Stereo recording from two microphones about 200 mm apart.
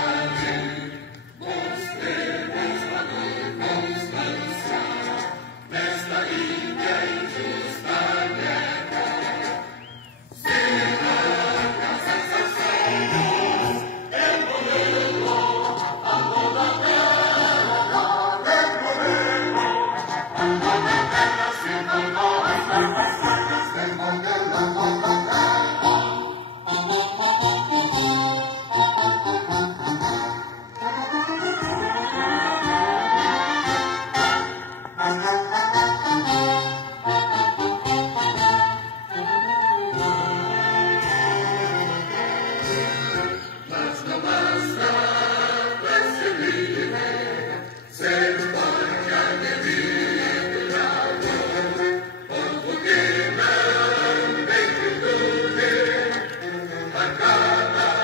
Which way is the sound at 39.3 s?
30° left (ahead or behind).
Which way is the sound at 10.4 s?
60° left (ahead or behind).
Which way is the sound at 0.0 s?
60° left (ahead or behind).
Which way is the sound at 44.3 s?
50° left (ahead or behind).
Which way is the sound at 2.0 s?
60° left (ahead or behind).